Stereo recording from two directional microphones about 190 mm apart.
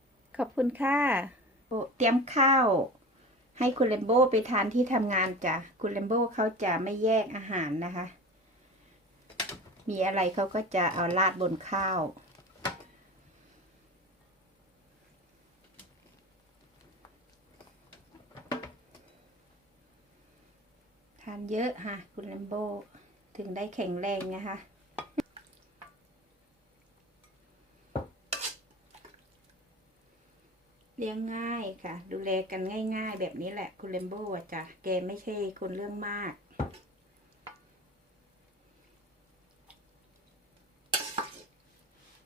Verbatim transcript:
ขอบคุณค่ะเตรียมข้าวให้คุณเลมโบ้ไปทานที่ทำงานจ้ะคุณเลมโบ้เขาจะไม่แยกอาหารนะคะมีอะไรเขาก็จะเอาราดบนข้าวทานเยอะค่ะคุณเลมโบ้ถึงได้แข็งแรงนะคะเลี้ยงง่ายค่ะดูแลกันง่ายๆแบบนี้แหละคุณเลมโบ้จ้ะแกไม่ใช่คนเรื่องมาก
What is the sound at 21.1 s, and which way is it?
Speech, 40° right (ahead or behind).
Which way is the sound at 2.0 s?
35° right (ahead or behind).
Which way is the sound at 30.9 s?
40° right (ahead or behind).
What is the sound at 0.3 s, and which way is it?
Speech, 5° right (ahead or behind).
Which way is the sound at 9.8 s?
40° right (ahead or behind).